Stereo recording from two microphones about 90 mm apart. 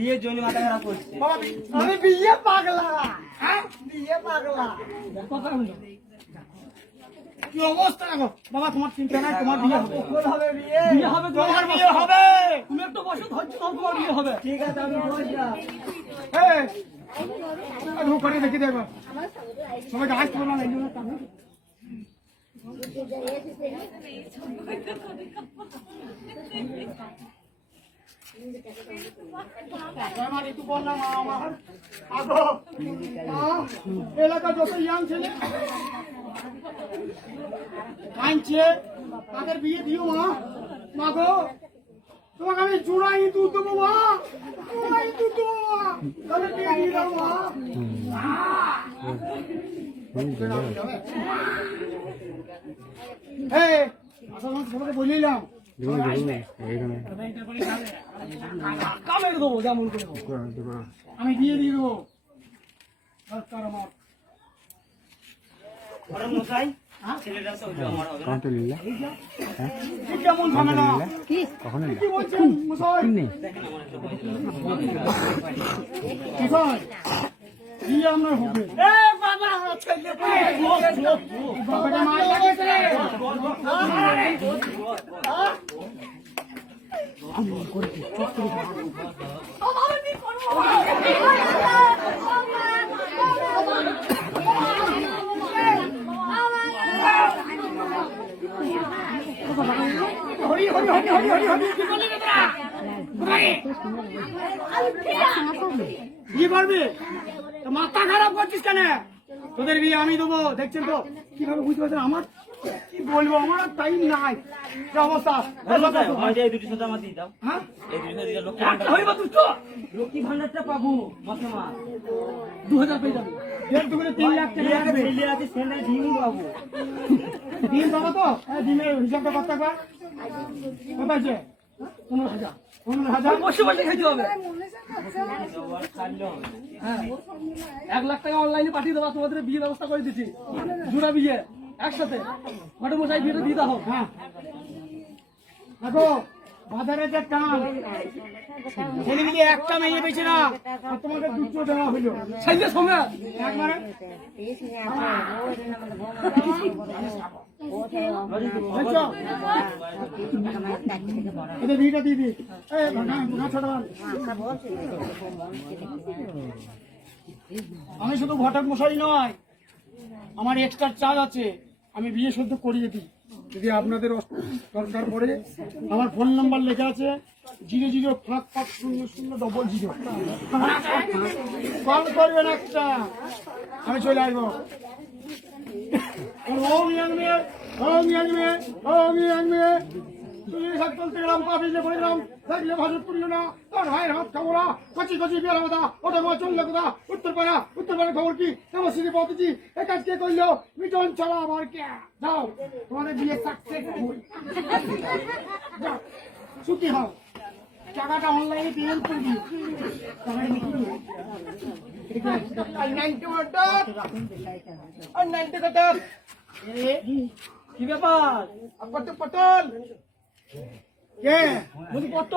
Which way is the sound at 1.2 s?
35° right (ahead or behind).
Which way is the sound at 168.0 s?
35° right (ahead or behind).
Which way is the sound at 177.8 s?
5° right (ahead or behind).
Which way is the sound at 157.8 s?
25° left (ahead or behind).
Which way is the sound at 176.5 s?
15° right (ahead or behind).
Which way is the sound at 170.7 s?
15° right (ahead or behind).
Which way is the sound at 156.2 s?
30° left (ahead or behind).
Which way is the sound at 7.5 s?
35° right (ahead or behind).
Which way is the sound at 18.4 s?
Centre (ahead or behind).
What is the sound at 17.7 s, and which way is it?
Speech, centre (ahead or behind).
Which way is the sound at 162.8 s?
25° left (ahead or behind).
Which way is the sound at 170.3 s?
5° right (ahead or behind).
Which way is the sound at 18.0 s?
15° right (ahead or behind).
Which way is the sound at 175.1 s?
5° right (ahead or behind).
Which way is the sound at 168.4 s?
10° right (ahead or behind).